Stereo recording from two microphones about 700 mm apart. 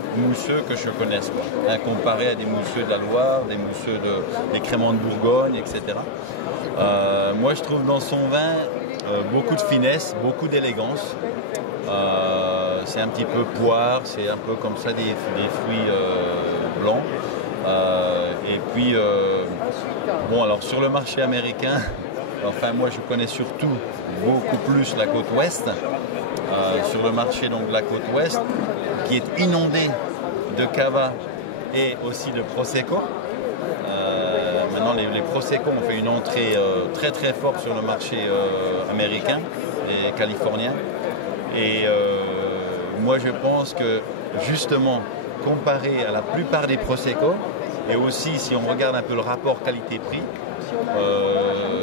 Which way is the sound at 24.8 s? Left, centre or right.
Right.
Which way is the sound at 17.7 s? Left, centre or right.
Right.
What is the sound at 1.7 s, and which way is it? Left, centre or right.
Speech, right.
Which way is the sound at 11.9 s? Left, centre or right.
Right.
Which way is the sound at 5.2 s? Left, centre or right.
Right.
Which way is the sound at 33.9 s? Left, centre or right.
Right.